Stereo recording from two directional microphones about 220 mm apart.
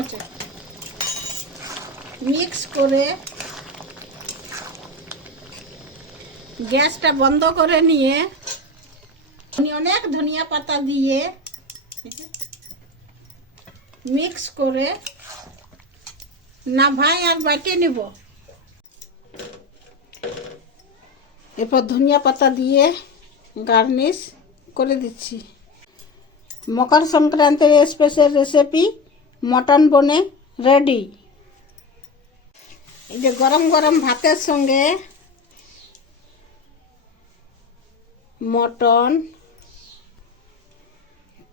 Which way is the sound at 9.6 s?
60° right (ahead or behind).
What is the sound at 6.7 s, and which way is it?
A woman's voice, 50° right (ahead or behind).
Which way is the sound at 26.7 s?
15° left (ahead or behind).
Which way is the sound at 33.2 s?
45° left (ahead or behind).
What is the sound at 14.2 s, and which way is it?
Speech, 55° right (ahead or behind).